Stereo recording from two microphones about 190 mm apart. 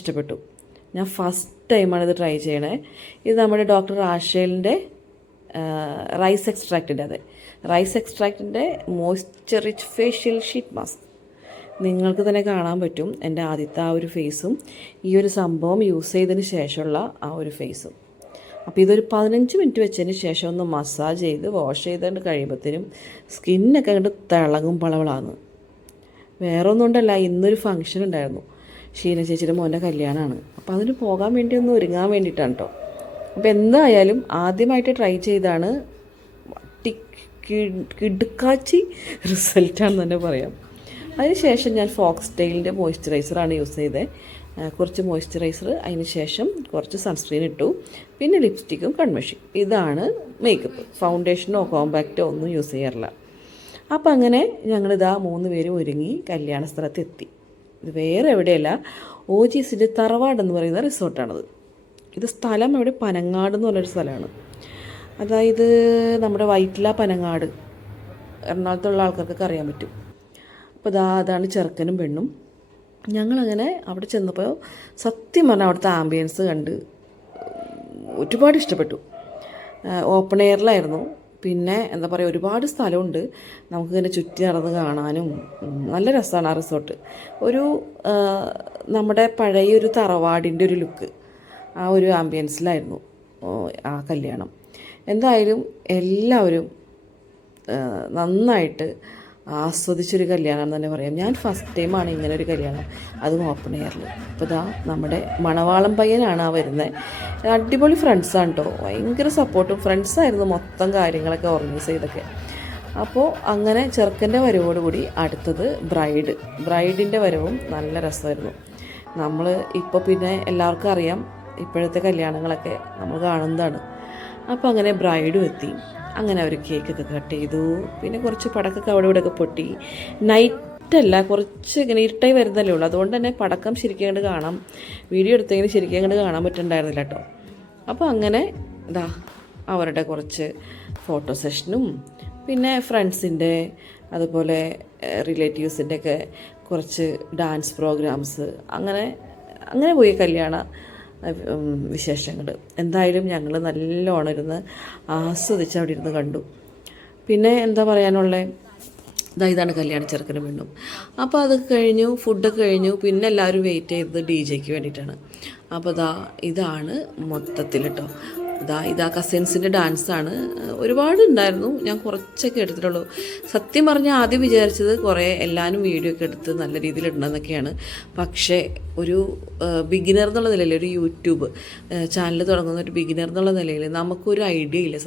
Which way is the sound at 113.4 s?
15° right (ahead or behind).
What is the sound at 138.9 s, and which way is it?
Speech, 5° right (ahead or behind).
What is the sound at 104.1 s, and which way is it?
Speech, 5° left (ahead or behind).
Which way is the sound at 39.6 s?
10° right (ahead or behind).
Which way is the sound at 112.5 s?
15° right (ahead or behind).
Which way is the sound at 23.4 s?
10° right (ahead or behind).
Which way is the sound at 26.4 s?
10° right (ahead or behind).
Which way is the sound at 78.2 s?
15° right (ahead or behind).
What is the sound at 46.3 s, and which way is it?
A woman's voice, 10° right (ahead or behind).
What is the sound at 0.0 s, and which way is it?
Speech, 10° right (ahead or behind).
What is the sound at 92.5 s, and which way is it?
A woman's voice, 15° right (ahead or behind).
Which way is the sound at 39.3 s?
5° left (ahead or behind).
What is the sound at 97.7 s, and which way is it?
A woman's voice, 15° right (ahead or behind).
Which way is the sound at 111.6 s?
Centre (ahead or behind).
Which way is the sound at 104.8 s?
10° right (ahead or behind).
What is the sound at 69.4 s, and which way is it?
Speech, 15° right (ahead or behind).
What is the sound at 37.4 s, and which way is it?
A woman's voice, 10° right (ahead or behind).